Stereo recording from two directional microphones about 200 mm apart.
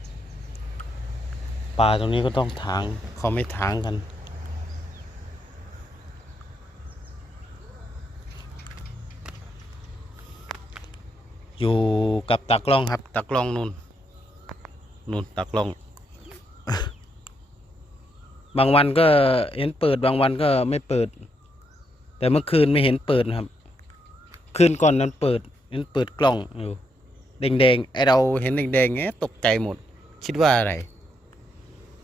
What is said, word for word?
ปลาตรงนี้ก็ต้องถางเขาไม่ถางกันอยู่กับตากล้องครับตากล้องนู่นนู่นตากล้อง บางวันก็เห็นเปิดบางวันก็ไม่เปิดแต่เมื่อคืนไม่เห็นเปิดครับคืนก่อนนั้นเปิดเห็นเปิดกล้องอยู่แดงๆไอเราเห็นแดงๆเงี้ยตกใจหมดคิดว่าอะไร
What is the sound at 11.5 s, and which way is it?
Speech, 25° left (ahead or behind).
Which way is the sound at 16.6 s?
20° left (ahead or behind).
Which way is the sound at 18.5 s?
30° left (ahead or behind).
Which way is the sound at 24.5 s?
35° left (ahead or behind).